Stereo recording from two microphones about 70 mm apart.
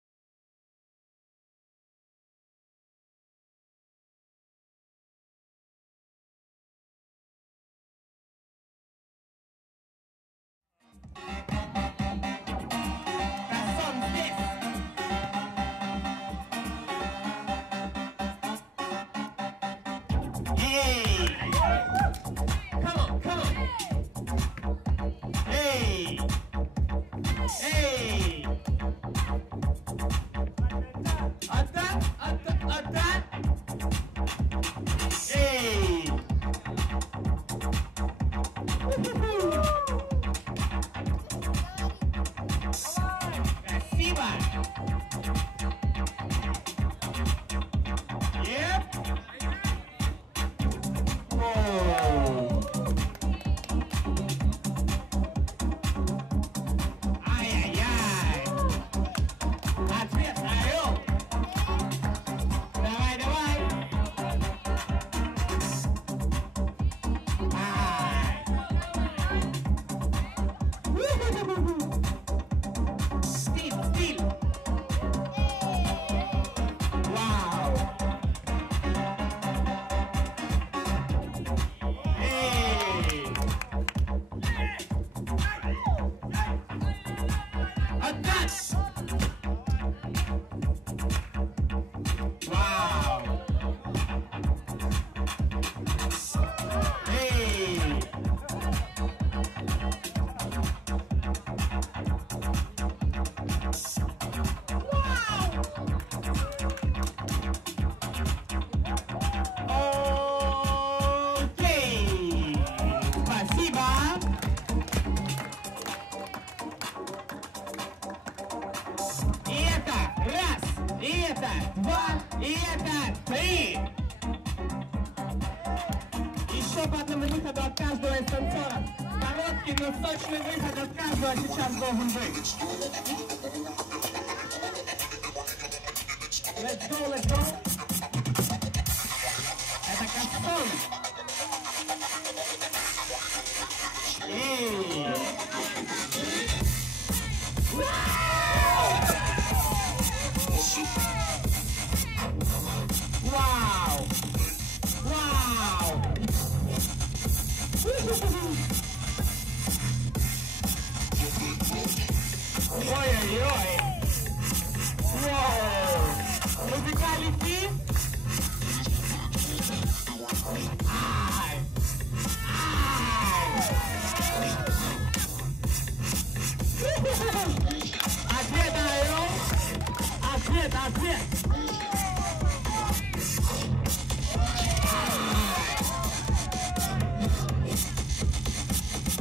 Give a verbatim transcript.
Let's go, let's go. Это кастон. Эй! Вау! Вау! Ой-ой-ой! Вау! Музыкалити! Ай! Ай! Ответ даю! Ответ, ответ!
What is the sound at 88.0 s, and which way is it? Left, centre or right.
Music, centre.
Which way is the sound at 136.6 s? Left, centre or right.
Right.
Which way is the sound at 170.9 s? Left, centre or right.
Centre.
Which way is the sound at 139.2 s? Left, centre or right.
Right.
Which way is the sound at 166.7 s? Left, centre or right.
Right.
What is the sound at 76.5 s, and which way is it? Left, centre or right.
Music, centre.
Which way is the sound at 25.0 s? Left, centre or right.
Centre.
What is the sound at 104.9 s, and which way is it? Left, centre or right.
Music, right.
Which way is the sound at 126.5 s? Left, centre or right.
Centre.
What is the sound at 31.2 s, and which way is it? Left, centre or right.
Music, centre.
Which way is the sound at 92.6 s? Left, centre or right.
Centre.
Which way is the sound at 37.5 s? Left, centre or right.
Right.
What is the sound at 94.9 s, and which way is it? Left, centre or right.
Music, centre.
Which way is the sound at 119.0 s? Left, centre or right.
Centre.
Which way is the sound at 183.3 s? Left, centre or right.
Centre.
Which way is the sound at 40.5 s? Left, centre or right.
Right.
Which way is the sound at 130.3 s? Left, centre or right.
Right.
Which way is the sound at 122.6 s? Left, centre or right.
Centre.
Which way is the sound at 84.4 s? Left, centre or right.
Centre.